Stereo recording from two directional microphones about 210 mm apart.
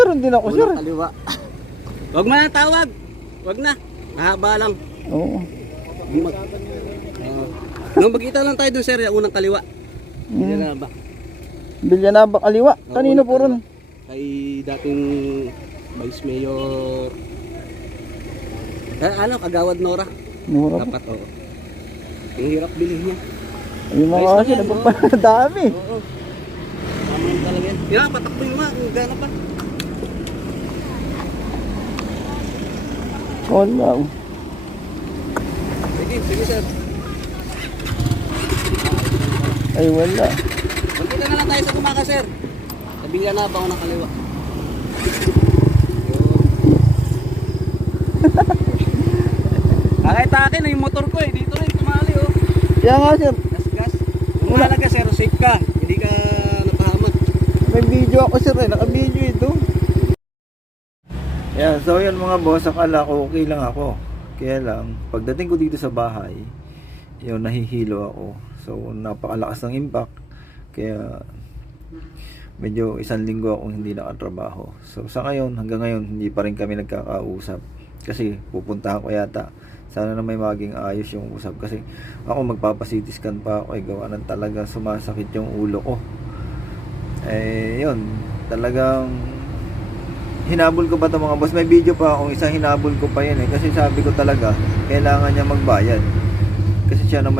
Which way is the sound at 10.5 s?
45° right (ahead or behind).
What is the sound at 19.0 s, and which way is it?
Speech, 55° right (ahead or behind).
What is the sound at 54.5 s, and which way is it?
Speech, 40° right (ahead or behind).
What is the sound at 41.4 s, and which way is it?
Speech, 55° right (ahead or behind).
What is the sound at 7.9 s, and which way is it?
Speech, 50° right (ahead or behind).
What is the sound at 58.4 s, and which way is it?
Vehicle, 10° right (ahead or behind).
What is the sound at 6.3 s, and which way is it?
Vehicle, 45° left (ahead or behind).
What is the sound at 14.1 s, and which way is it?
Mantra, 30° right (ahead or behind).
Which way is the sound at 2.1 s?
45° right (ahead or behind).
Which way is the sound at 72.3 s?
10° right (ahead or behind).